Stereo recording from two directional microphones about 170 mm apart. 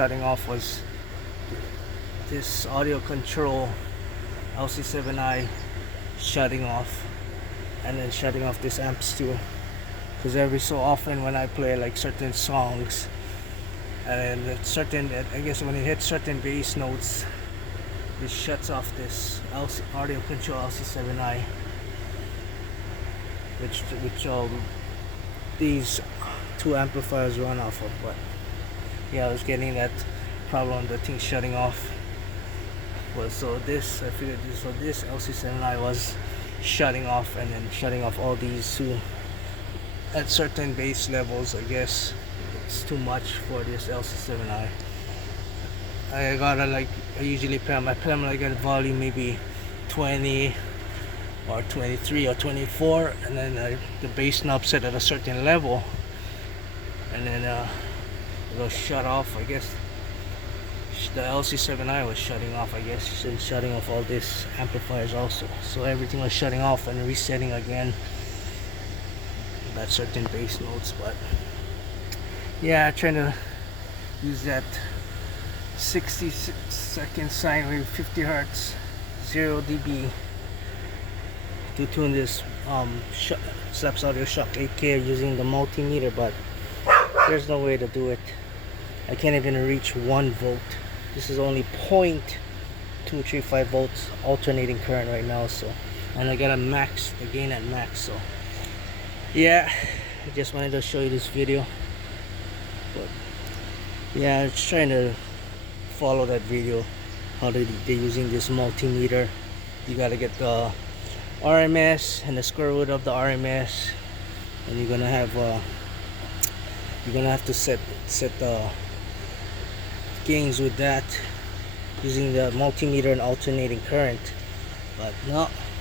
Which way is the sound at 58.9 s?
20° right (ahead or behind).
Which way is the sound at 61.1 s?
15° right (ahead or behind).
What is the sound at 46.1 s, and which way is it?
Speech, centre (ahead or behind).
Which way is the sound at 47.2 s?
15° right (ahead or behind).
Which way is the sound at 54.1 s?
10° right (ahead or behind).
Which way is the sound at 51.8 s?
15° right (ahead or behind).